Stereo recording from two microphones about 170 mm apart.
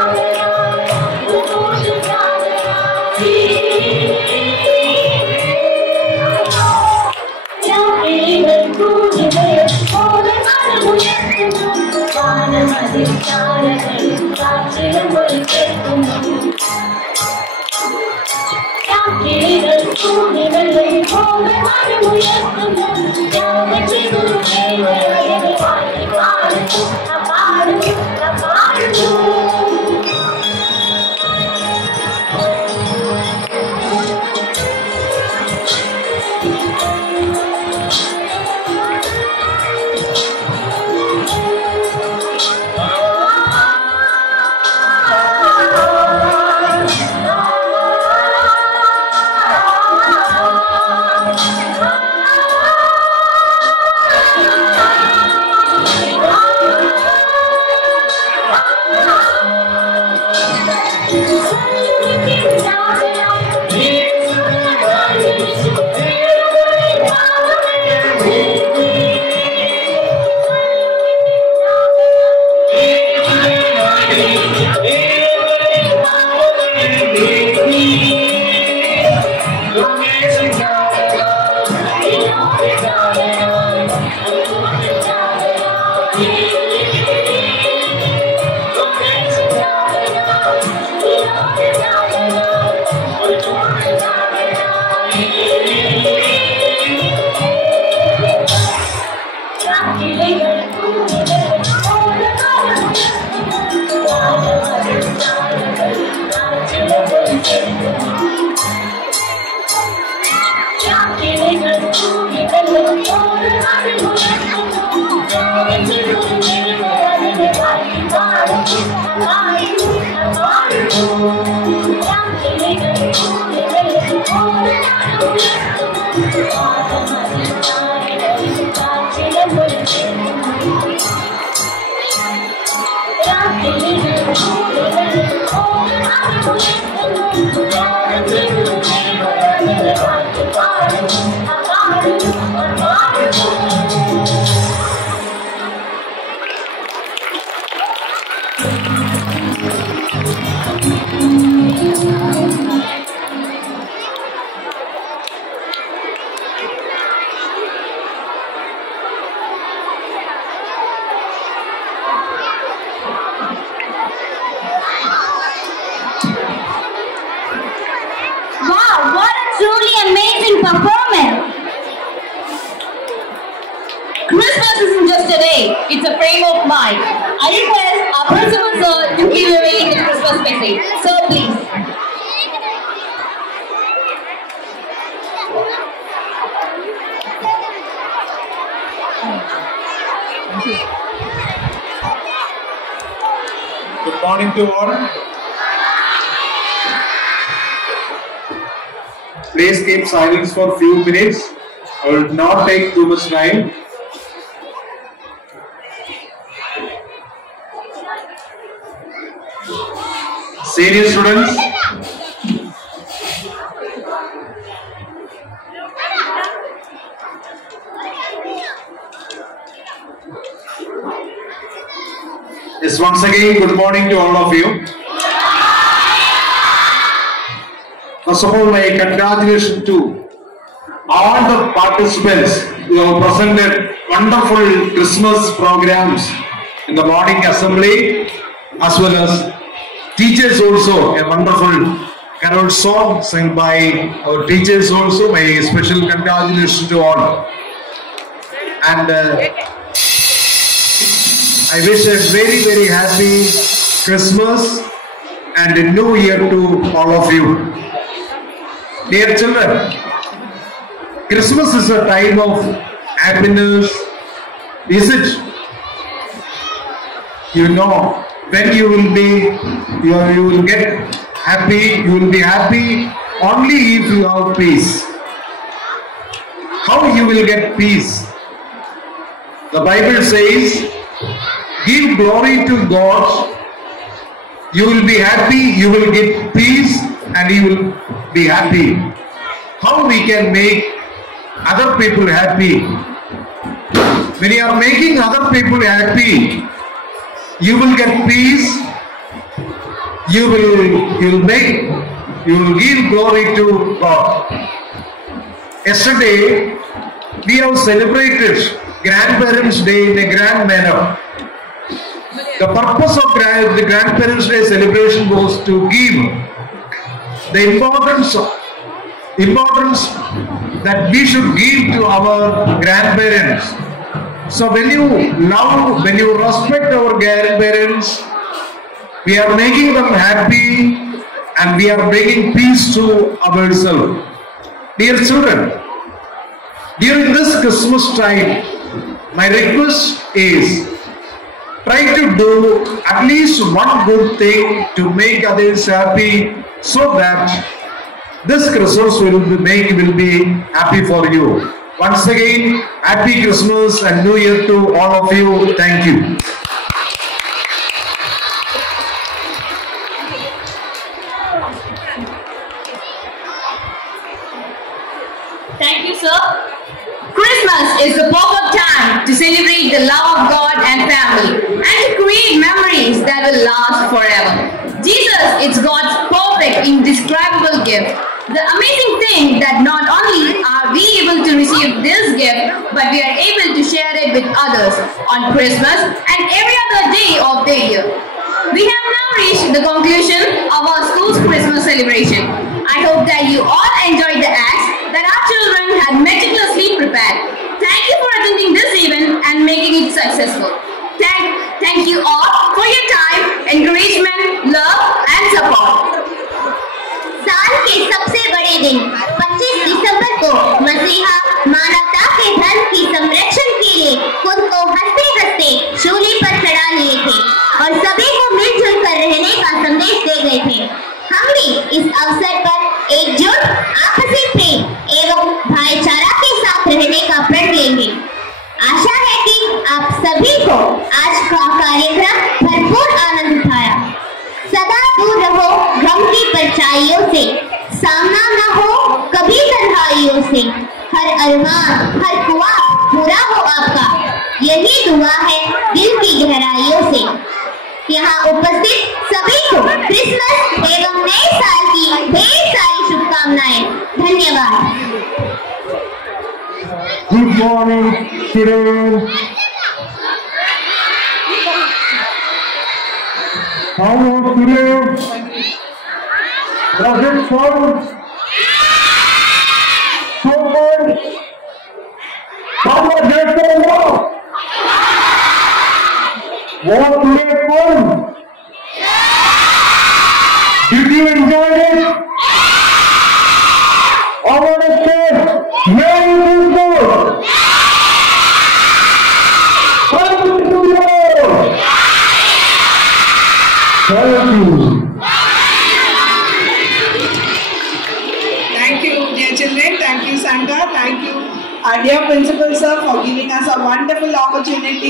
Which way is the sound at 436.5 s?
50° left (ahead or behind).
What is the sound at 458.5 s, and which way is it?
A child's voice, 50° left (ahead or behind).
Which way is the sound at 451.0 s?
50° left (ahead or behind).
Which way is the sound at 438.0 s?
50° left (ahead or behind).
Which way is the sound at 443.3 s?
50° left (ahead or behind).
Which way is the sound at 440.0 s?
50° left (ahead or behind).